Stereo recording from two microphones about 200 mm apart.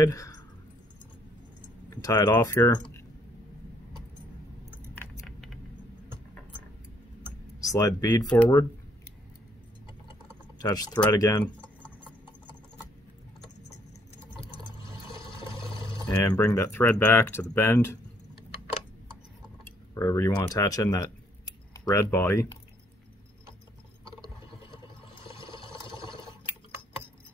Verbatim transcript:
You can tie it off here. Slide the bead forward. Attach the thread again. And bring that thread back to the bend, wherever you want to attach in that red body.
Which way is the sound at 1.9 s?
15° left (ahead or behind).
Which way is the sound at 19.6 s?
15° left (ahead or behind).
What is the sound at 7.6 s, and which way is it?
Speech, 15° left (ahead or behind).